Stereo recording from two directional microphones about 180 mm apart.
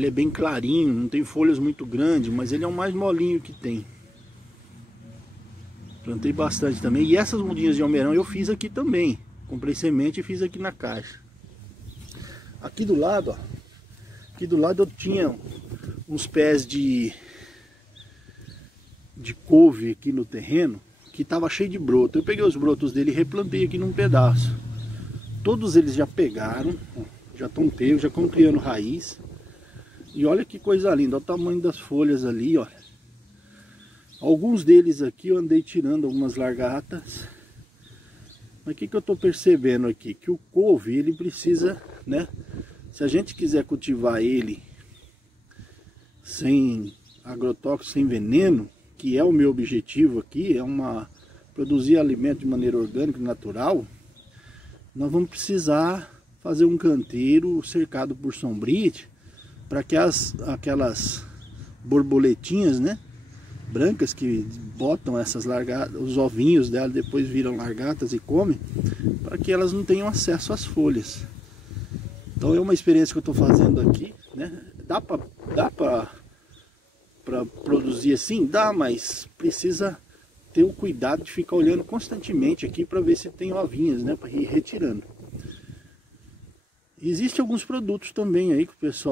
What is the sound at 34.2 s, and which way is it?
Speech, 10° right (ahead or behind).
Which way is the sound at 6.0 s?
5° right (ahead or behind).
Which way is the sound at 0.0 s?
5° right (ahead or behind).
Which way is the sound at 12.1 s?
20° right (ahead or behind).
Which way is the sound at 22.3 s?
Centre (ahead or behind).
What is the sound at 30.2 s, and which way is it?
Speech, 5° right (ahead or behind).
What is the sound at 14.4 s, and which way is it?
Speech, 15° right (ahead or behind).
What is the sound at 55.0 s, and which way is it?
Speech, 10° right (ahead or behind).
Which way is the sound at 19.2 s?
10° right (ahead or behind).